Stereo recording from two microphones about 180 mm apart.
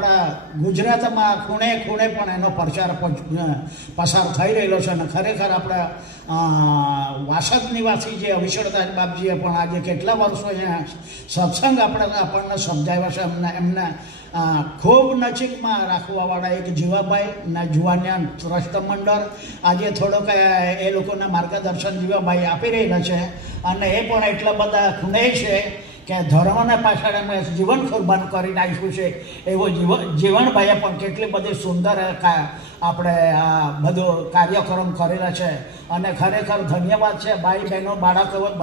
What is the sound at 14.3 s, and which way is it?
A man's voice, 75° right (ahead or behind).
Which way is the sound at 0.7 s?
70° right (ahead or behind).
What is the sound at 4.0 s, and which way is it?
A man's voice, 70° right (ahead or behind).